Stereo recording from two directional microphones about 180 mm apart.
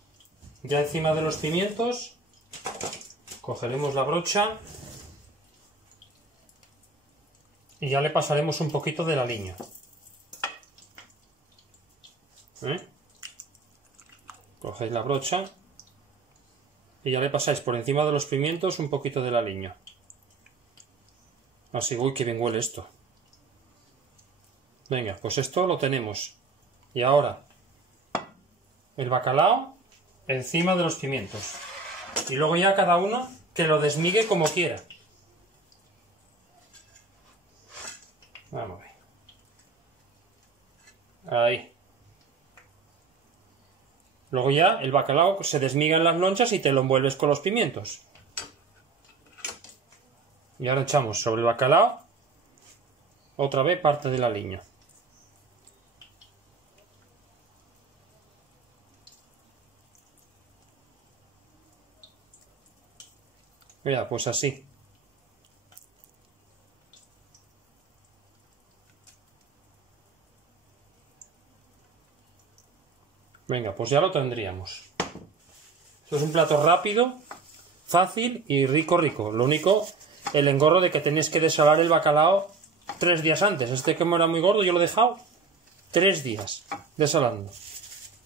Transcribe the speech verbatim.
Ya encima de los cimientos cogeremos la brocha y ya le pasaremos un poquito del aliño. ¿Eh? Cogéis la brocha y ya le pasáis por encima de los pimientos un poquito del aliño. Así, uy, que bien huele esto. Venga, pues esto lo tenemos. Y ahora, el bacalao encima de los pimientos. Y luego ya cada uno que lo desmigue como quiera. Vamos a ver. Ahí. Luego ya el bacalao se desmiga en las lonchas y te lo envuelves con los pimientos. Y ahora echamos sobre el bacalao otra vez parte del aliño. Mira, pues así. Venga, pues ya lo tendríamos. Esto es un plato rápido, fácil y rico, rico. Lo único, el engorro de que tenéis que desalar el bacalao tres días antes. Este, como era muy gordo, yo lo he dejado tres días desalando.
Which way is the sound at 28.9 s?
30° right (ahead or behind).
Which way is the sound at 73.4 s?
30° right (ahead or behind).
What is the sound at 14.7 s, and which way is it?
Speech, 35° right (ahead or behind).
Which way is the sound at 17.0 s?
35° right (ahead or behind).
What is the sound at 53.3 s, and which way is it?
Speech, 30° right (ahead or behind).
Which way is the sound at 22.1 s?
30° right (ahead or behind).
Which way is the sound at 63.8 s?
30° right (ahead or behind).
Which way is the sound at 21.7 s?
30° right (ahead or behind).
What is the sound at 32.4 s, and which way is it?
Speech, 20° right (ahead or behind).